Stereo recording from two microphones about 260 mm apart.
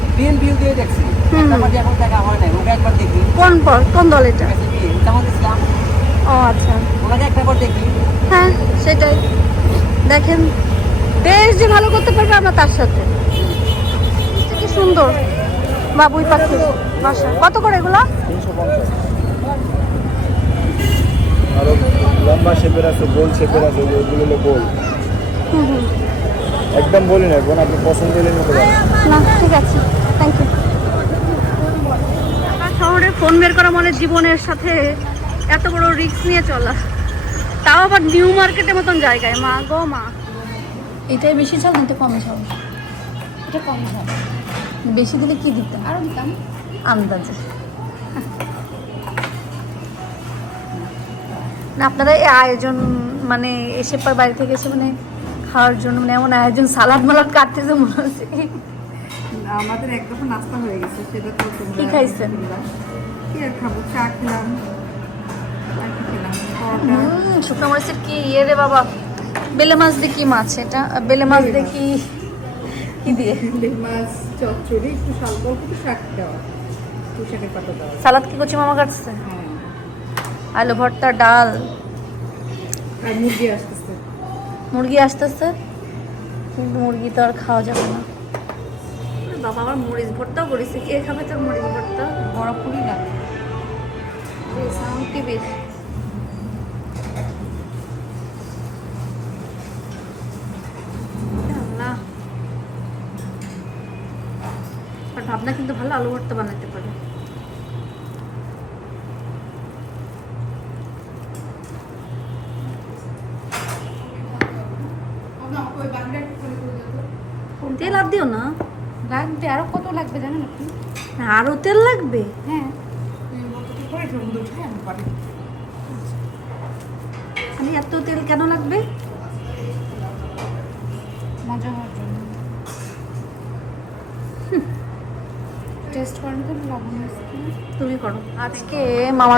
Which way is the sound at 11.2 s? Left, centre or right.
Centre.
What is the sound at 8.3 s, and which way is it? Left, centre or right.
Speech, centre.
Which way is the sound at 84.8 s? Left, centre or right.
Centre.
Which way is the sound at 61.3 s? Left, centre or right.
Centre.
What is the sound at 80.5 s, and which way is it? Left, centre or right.
A woman's voice, centre.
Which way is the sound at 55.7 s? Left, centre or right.
Centre.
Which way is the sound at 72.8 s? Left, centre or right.
Centre.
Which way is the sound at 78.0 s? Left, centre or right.
Centre.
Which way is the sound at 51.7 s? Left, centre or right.
Centre.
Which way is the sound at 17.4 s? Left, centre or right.
Centre.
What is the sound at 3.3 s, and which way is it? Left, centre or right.
Speech, centre.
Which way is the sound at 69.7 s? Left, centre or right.
Centre.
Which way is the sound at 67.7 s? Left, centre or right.
Centre.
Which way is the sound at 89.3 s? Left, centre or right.
Centre.